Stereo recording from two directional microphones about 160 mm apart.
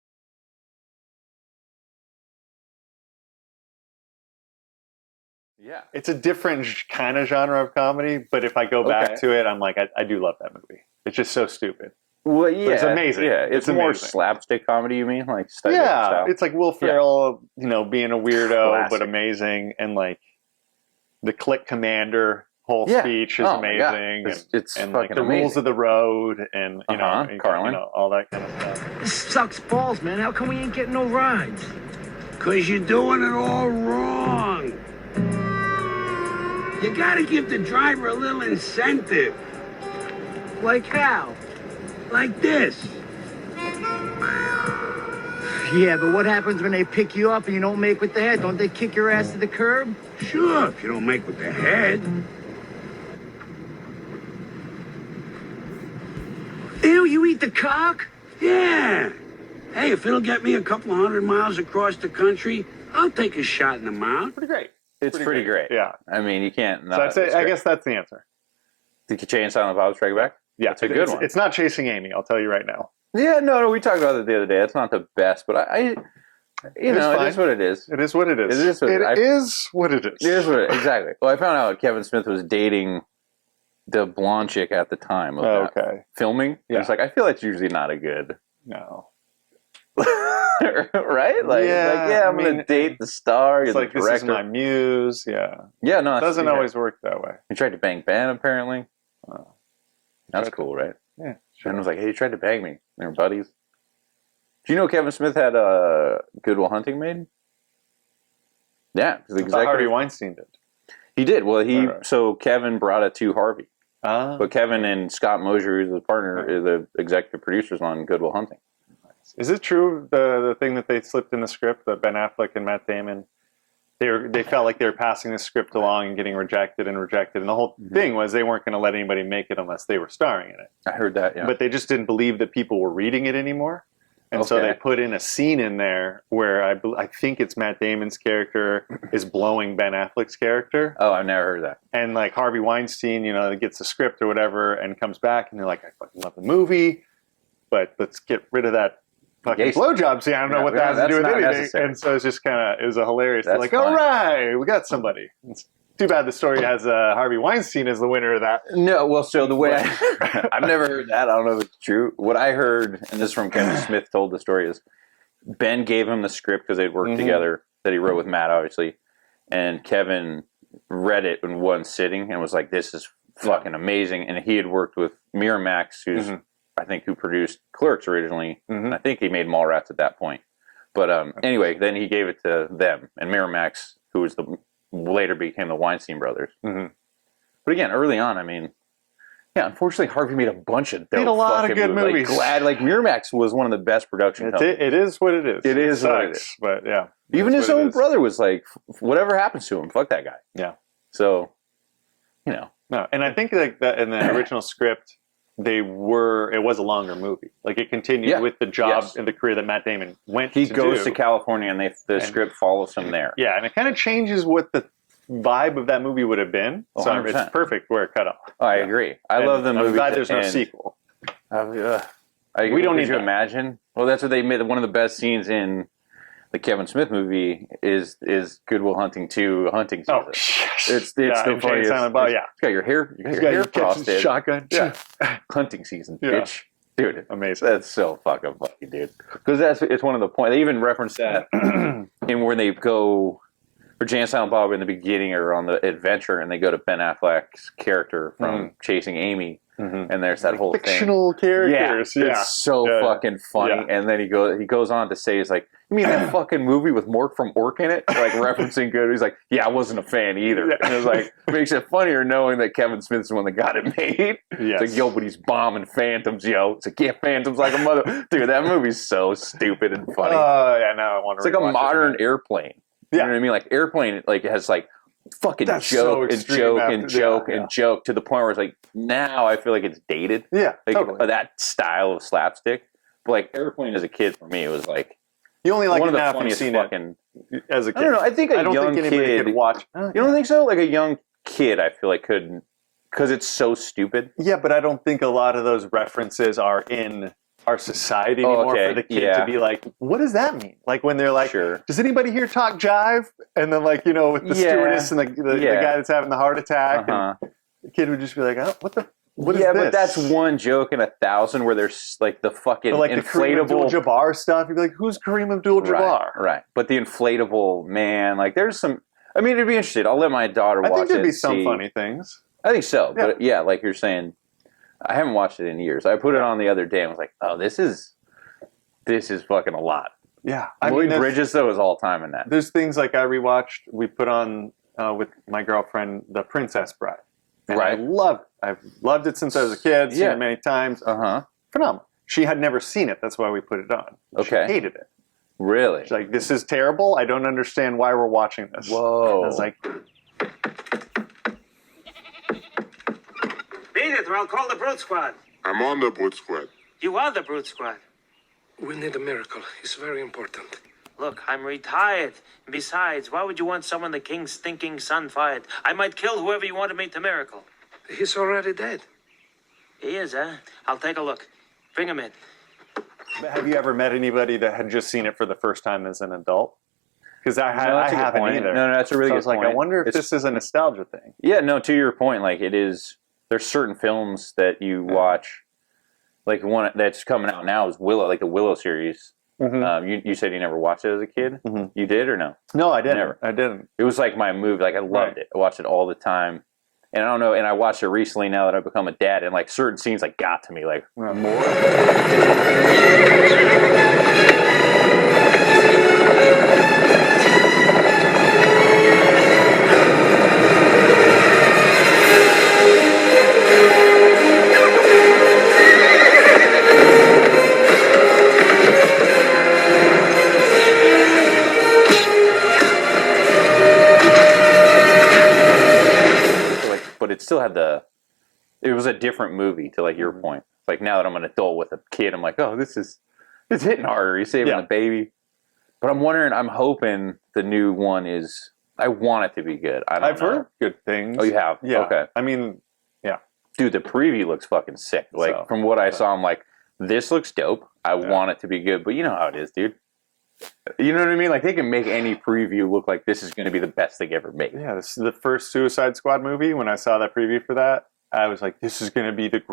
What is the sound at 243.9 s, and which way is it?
Speech, 5° right (ahead or behind).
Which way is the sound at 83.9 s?
10° right (ahead or behind).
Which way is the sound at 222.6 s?
10° right (ahead or behind).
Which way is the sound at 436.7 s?
20° right (ahead or behind).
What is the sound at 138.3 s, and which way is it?
Speech, 15° right (ahead or behind).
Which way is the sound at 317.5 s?
20° right (ahead or behind).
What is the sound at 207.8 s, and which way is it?
Speech, 10° right (ahead or behind).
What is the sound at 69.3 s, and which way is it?
Speech, 10° right (ahead or behind).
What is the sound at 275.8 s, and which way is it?
Speech, 10° right (ahead or behind).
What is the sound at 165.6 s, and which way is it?
Speech, 10° right (ahead or behind).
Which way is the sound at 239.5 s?
15° right (ahead or behind).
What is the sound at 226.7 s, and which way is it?
Speech, 10° right (ahead or behind).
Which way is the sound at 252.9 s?
10° right (ahead or behind).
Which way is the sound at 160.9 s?
15° right (ahead or behind).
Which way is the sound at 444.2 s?
15° right (ahead or behind).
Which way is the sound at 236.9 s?
10° right (ahead or behind).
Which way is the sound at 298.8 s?
10° right (ahead or behind).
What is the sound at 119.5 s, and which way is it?
Speech, 10° right (ahead or behind).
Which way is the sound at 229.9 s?
10° right (ahead or behind).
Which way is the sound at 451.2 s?
15° right (ahead or behind).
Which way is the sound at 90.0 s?
15° right (ahead or behind).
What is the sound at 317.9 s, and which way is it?
Speech, 10° right (ahead or behind).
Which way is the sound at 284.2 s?
10° right (ahead or behind).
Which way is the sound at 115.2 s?
15° right (ahead or behind).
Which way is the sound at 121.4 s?
5° right (ahead or behind).